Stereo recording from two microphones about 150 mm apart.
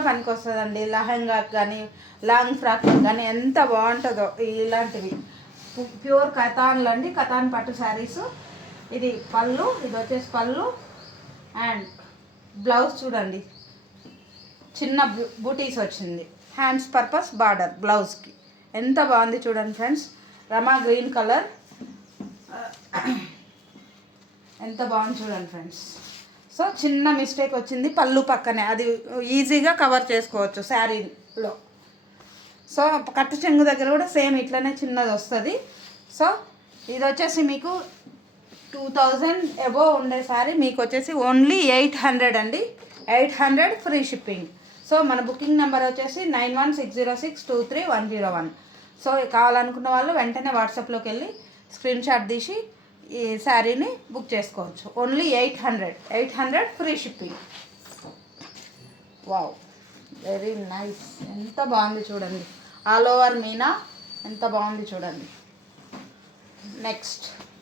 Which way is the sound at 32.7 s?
20° right (ahead or behind).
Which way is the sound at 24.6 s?
25° right (ahead or behind).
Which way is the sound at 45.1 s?
30° right (ahead or behind).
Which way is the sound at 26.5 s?
30° right (ahead or behind).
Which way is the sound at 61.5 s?
30° right (ahead or behind).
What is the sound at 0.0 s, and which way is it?
Speech, 25° right (ahead or behind).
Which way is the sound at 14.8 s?
30° right (ahead or behind).